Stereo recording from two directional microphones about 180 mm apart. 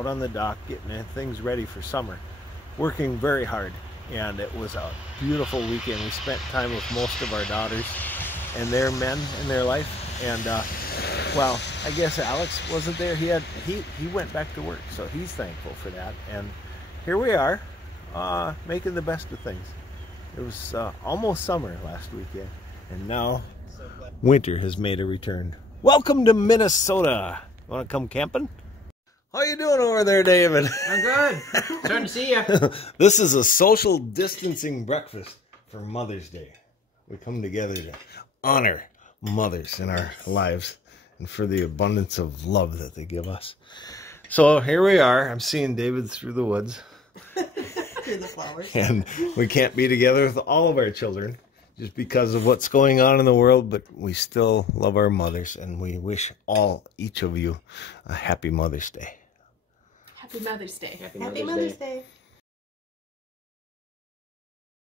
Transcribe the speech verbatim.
on the dock, getting things ready for summer, working very hard, and it was a beautiful weekend. We spent time with most of our daughters and their men in their life, and uh, well, I guess Alex wasn't there. He had he he went back to work, so he's thankful for that. And here we are, uh, making the best of things. It was uh, almost summer last weekend, and now winter has made a return. Welcome to Minnesota. Want to come camping? How you doing over there, David? I'm good. Starting to see you. This is a social distancing breakfast for Mother's Day. We come together to honor mothers in our lives and for the abundance of love that they give us. So here we are. I'm seeing David through the woods. Through the flowers. And we can't be together with all of our children just because of what's going on in the world, but we still love our mothers, and we wish all, each of you, a happy Mother's Day. Happy Mother's Day. Happy Mother's, happy Mother's Day. Day.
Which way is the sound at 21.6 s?
15° left (ahead or behind).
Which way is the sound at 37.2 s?
45° left (ahead or behind).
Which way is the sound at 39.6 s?
70° left (ahead or behind).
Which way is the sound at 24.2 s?
40° left (ahead or behind).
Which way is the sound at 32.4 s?
25° left (ahead or behind).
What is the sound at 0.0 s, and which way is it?
Speech, 20° left (ahead or behind).